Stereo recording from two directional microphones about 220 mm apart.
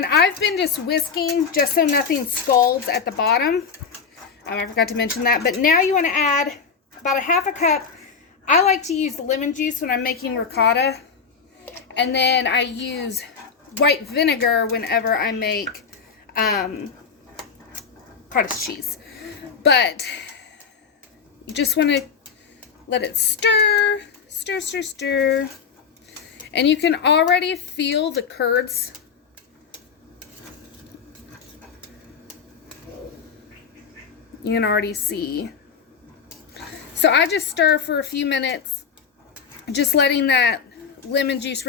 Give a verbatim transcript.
I've been just whisking just so nothing scalds at the bottom. Um, I forgot to mention that. But now you want to add about a half a cup. I like to use lemon juice when I'm making ricotta. And then I use white vinegar whenever I make um, cottage cheese. But you just want to let it stir, stir, stir, stir. And you can already feel the curds. You can already see. So I just stir for a few minutes, just letting that lemon juice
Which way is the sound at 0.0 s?
45° left (ahead or behind).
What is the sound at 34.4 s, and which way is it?
Speech, 50° left (ahead or behind).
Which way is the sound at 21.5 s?
55° left (ahead or behind).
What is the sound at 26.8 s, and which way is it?
Speech, 50° left (ahead or behind).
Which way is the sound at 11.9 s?
50° left (ahead or behind).